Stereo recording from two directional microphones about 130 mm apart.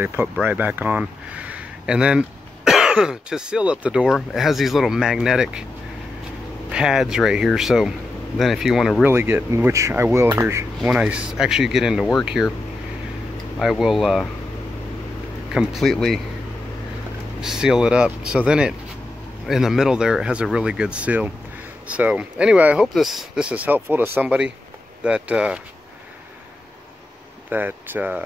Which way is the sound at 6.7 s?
5° right (ahead or behind).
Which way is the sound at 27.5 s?
15° right (ahead or behind).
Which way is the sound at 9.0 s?
15° right (ahead or behind).